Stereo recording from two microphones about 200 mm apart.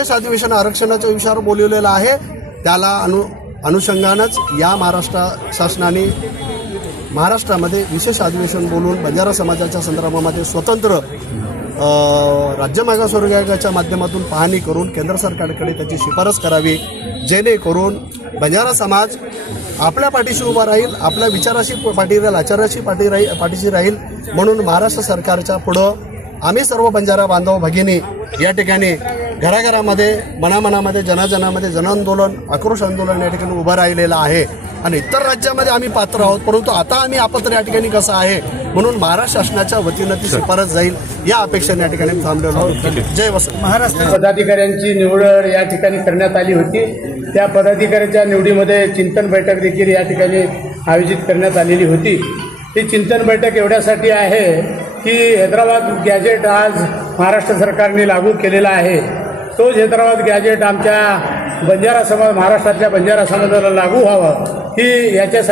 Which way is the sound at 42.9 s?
10° right (ahead or behind).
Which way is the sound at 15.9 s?
20° right (ahead or behind).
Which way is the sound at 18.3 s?
20° right (ahead or behind).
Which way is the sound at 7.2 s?
15° right (ahead or behind).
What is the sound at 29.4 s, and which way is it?
A man's voice, 30° right (ahead or behind).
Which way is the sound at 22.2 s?
20° right (ahead or behind).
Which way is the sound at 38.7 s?
10° right (ahead or behind).